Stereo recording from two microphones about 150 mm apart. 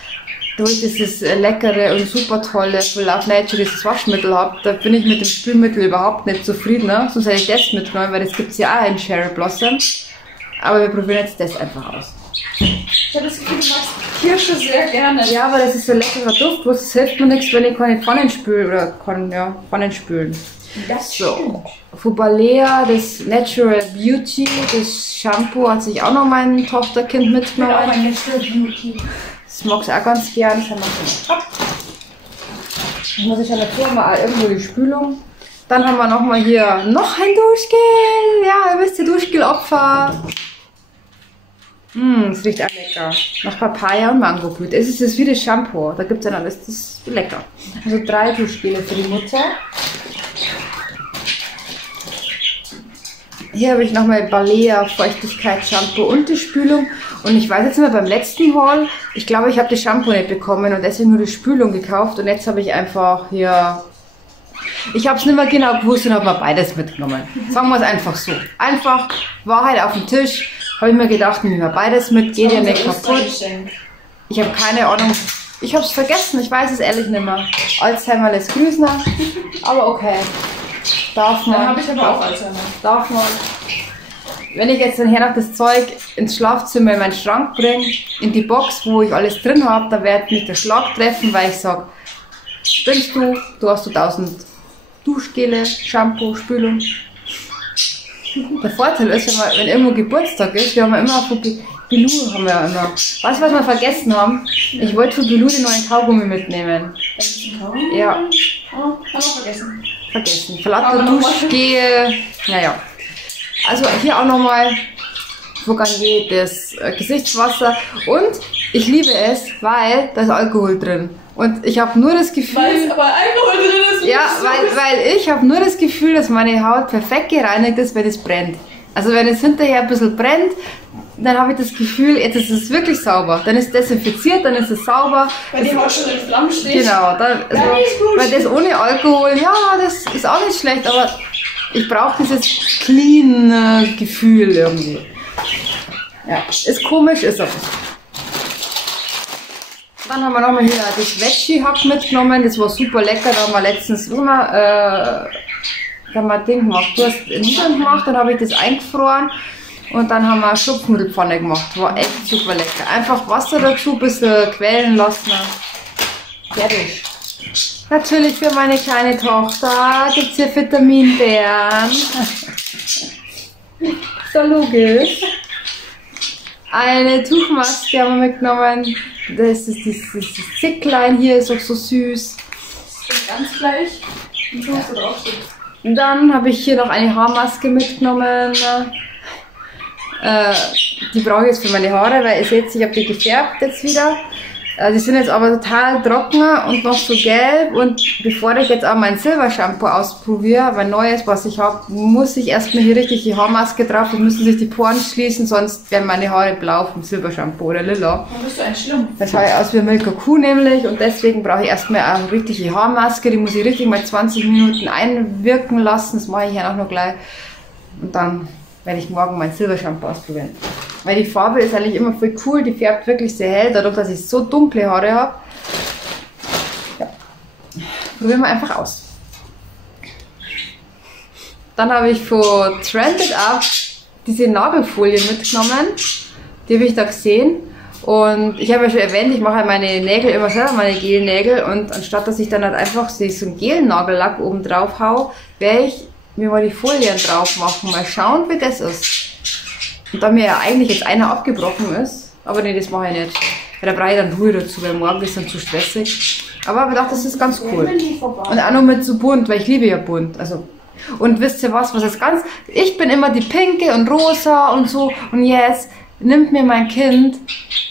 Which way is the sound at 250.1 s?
Centre (ahead or behind).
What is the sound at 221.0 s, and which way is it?
Speech, 20° left (ahead or behind).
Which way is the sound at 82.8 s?
30° left (ahead or behind).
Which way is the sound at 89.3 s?
Centre (ahead or behind).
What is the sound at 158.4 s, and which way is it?
A woman's voice, 5° left (ahead or behind).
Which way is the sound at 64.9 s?
Centre (ahead or behind).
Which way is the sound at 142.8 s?
Centre (ahead or behind).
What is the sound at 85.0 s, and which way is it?
Speech, 10° left (ahead or behind).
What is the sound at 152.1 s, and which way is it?
Speech, centre (ahead or behind).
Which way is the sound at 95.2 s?
Centre (ahead or behind).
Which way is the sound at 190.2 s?
Centre (ahead or behind).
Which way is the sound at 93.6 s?
Centre (ahead or behind).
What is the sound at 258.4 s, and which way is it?
A woman's voice, 20° left (ahead or behind).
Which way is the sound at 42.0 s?
5° left (ahead or behind).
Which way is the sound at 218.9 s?
5° left (ahead or behind).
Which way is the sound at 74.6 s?
Centre (ahead or behind).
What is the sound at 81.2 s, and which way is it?
Speech, 25° left (ahead or behind).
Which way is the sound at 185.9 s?
5° left (ahead or behind).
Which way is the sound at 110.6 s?
Centre (ahead or behind).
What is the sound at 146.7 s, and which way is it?
Speech, 10° left (ahead or behind).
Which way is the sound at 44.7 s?
5° left (ahead or behind).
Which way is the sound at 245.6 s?
Centre (ahead or behind).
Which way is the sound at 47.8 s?
20° left (ahead or behind).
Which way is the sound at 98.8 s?
Centre (ahead or behind).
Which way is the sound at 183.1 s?
20° left (ahead or behind).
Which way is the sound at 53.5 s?
Centre (ahead or behind).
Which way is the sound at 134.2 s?
5° left (ahead or behind).